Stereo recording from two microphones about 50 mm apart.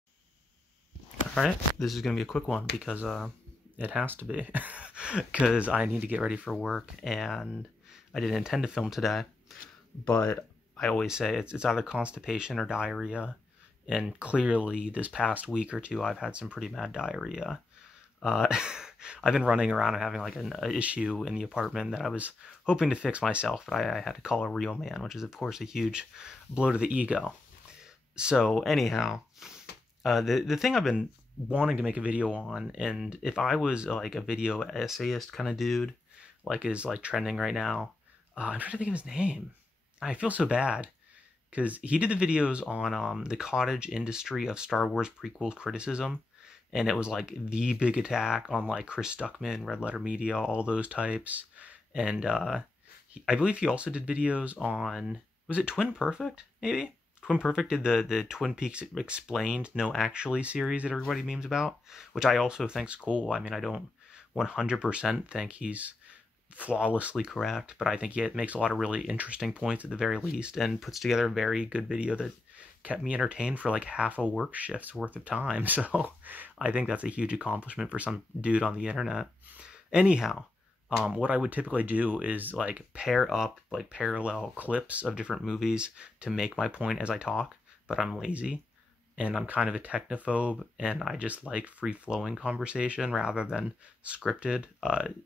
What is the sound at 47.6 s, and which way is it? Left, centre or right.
Speech, centre.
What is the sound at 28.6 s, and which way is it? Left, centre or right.
Speech, centre.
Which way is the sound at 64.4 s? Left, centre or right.
Centre.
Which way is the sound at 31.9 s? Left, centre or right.
Right.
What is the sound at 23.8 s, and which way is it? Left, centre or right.
Speech, centre.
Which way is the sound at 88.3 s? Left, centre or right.
Right.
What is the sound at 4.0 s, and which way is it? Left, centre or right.
Speech, right.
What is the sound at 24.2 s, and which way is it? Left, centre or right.
Speech, centre.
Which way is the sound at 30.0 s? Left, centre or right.
Centre.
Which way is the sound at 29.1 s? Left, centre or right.
Centre.